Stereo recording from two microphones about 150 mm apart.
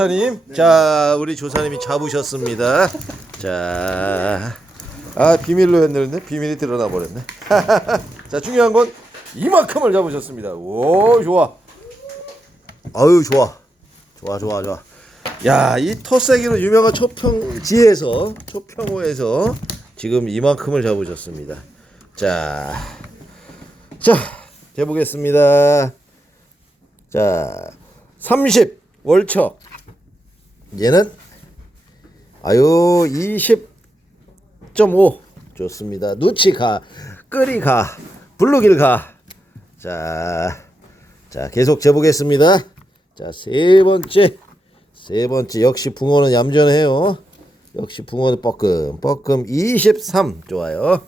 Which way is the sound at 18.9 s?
5° left (ahead or behind).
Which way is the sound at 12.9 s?
20° left (ahead or behind).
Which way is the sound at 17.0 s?
30° left (ahead or behind).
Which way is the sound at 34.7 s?
10° left (ahead or behind).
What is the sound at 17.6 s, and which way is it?
Speech, 20° left (ahead or behind).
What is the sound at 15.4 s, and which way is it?
Speech, 5° right (ahead or behind).